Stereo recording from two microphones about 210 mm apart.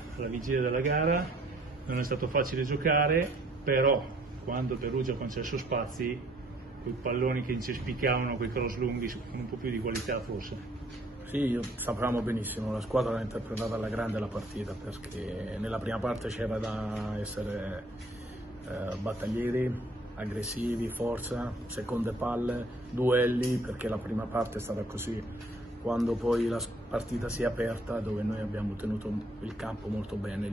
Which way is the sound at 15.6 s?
5° right (ahead or behind).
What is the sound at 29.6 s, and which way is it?
Speech, centre (ahead or behind).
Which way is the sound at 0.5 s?
40° right (ahead or behind).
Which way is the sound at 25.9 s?
Centre (ahead or behind).